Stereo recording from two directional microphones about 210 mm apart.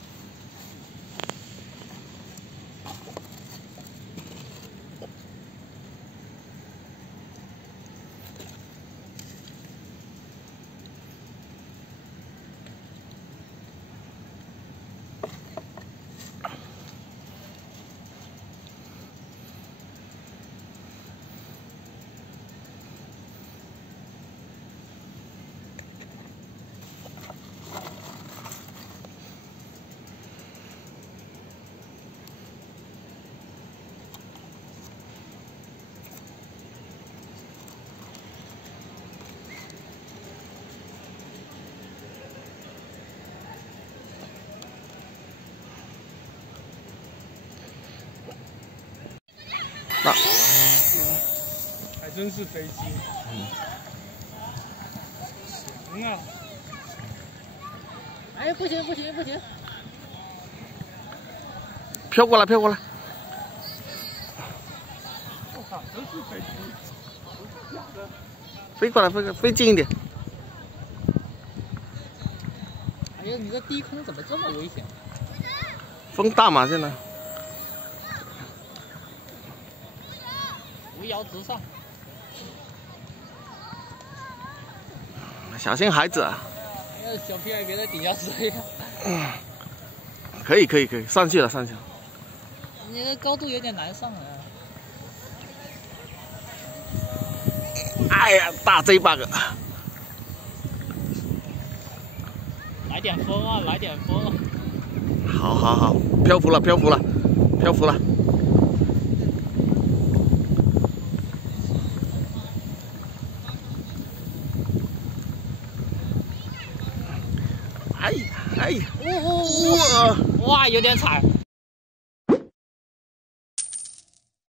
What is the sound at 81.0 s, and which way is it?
Speech, 40° left (ahead or behind).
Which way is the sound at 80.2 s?
40° left (ahead or behind).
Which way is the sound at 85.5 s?
5° left (ahead or behind).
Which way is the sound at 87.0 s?
50° left (ahead or behind).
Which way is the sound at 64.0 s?
40° left (ahead or behind).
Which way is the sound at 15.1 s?
15° left (ahead or behind).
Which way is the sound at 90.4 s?
5° left (ahead or behind).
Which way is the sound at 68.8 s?
10° left (ahead or behind).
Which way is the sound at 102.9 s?
35° left (ahead or behind).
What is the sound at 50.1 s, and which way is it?
Chainsaw, 50° left (ahead or behind).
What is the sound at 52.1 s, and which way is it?
Speech, 55° left (ahead or behind).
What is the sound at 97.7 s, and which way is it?
Speech, centre (ahead or behind).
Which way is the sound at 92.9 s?
40° left (ahead or behind).